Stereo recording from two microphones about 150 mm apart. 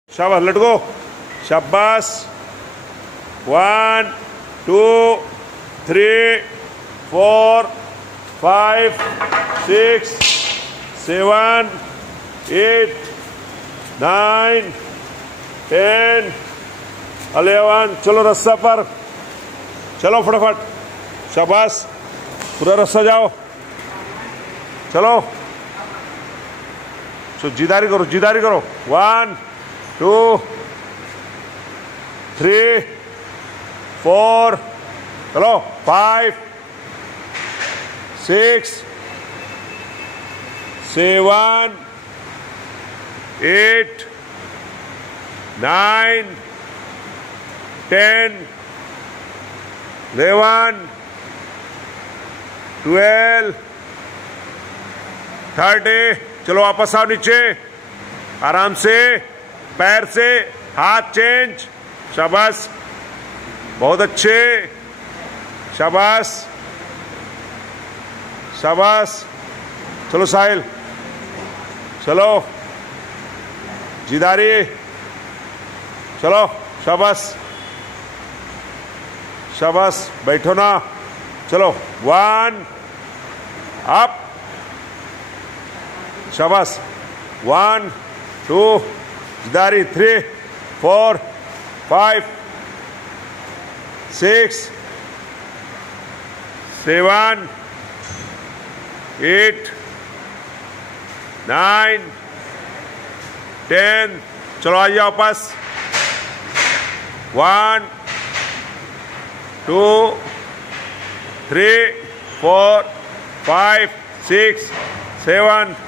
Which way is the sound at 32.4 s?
30° right (ahead or behind).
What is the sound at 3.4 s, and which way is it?
Speech, centre (ahead or behind).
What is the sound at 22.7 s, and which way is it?
Speech, 40° right (ahead or behind).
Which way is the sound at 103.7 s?
5° right (ahead or behind).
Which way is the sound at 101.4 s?
10° right (ahead or behind).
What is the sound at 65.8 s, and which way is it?
Speech, 20° right (ahead or behind).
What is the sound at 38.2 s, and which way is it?
Speech, 30° right (ahead or behind).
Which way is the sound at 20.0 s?
50° right (ahead or behind).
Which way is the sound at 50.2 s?
20° right (ahead or behind).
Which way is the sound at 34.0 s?
20° right (ahead or behind).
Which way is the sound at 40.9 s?
40° right (ahead or behind).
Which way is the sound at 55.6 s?
15° right (ahead or behind).